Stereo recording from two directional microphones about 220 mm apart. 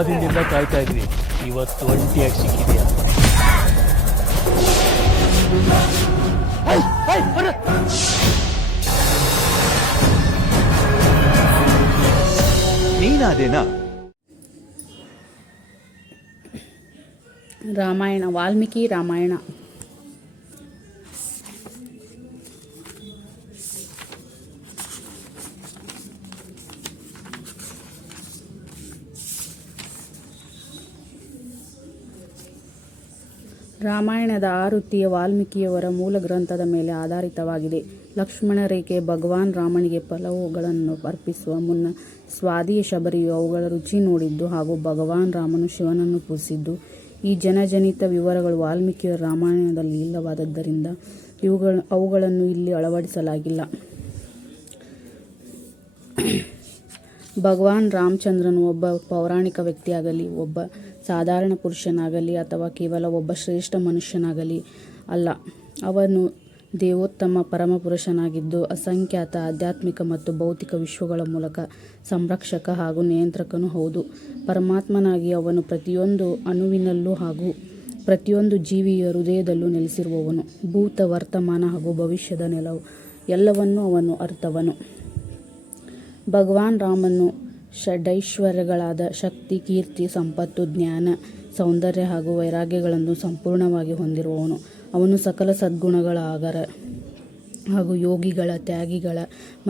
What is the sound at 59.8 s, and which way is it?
Speech, centre (ahead or behind).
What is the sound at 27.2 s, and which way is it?
Writing, 5° left (ahead or behind).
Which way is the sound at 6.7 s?
Centre (ahead or behind).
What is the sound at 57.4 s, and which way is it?
Speech, 5° left (ahead or behind).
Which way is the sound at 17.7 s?
5° left (ahead or behind).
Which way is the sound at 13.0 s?
Centre (ahead or behind).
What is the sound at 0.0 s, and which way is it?
Music, centre (ahead or behind).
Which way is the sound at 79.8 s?
5° left (ahead or behind).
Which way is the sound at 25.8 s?
10° right (ahead or behind).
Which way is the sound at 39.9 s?
10° left (ahead or behind).